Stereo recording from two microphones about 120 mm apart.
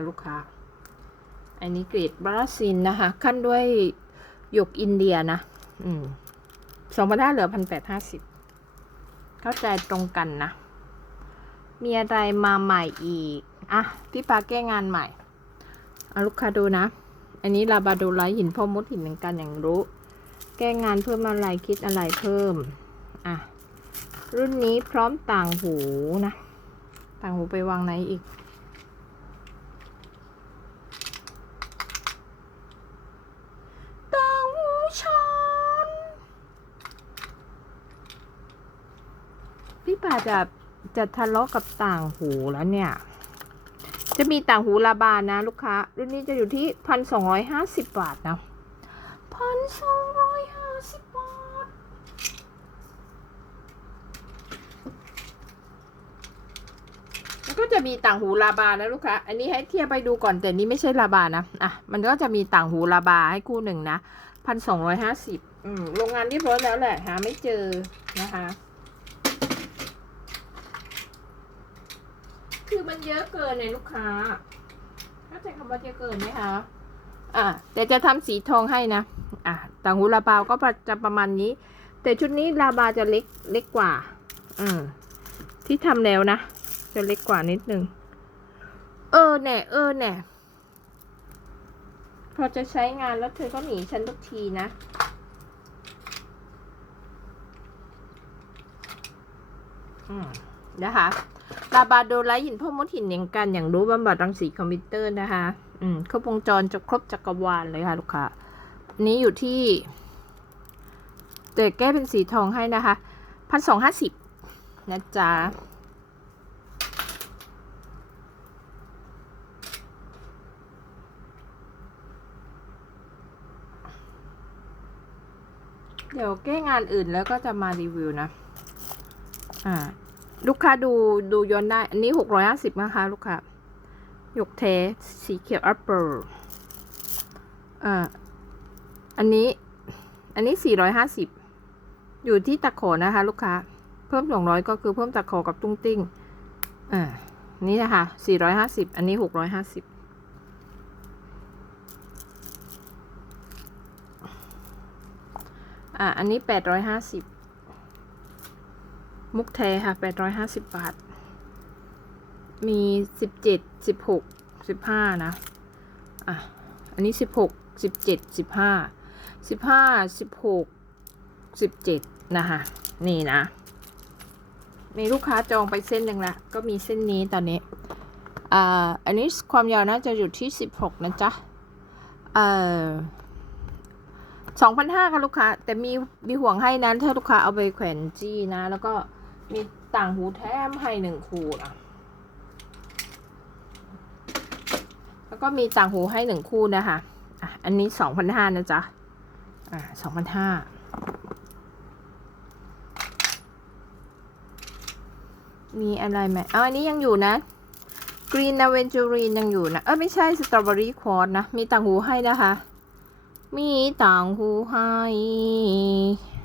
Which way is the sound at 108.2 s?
25° right (ahead or behind).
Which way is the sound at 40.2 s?
15° right (ahead or behind).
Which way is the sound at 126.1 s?
20° right (ahead or behind).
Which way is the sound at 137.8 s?
25° right (ahead or behind).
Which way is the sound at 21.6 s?
15° right (ahead or behind).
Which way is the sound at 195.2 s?
25° right (ahead or behind).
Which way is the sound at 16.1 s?
30° right (ahead or behind).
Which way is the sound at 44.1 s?
10° right (ahead or behind).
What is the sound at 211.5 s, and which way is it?
Mantra, 30° right (ahead or behind).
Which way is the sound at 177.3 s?
35° right (ahead or behind).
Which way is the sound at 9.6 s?
25° right (ahead or behind).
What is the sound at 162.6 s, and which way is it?
Speech, 30° right (ahead or behind).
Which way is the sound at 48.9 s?
25° right (ahead or behind).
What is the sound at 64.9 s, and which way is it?
A woman's voice, 15° right (ahead or behind).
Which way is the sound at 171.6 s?
30° right (ahead or behind).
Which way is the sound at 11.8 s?
20° right (ahead or behind).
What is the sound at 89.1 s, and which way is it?
Speech, 25° right (ahead or behind).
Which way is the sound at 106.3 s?
20° right (ahead or behind).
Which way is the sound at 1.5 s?
15° right (ahead or behind).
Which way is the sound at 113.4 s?
20° right (ahead or behind).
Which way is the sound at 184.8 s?
15° right (ahead or behind).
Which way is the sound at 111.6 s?
20° right (ahead or behind).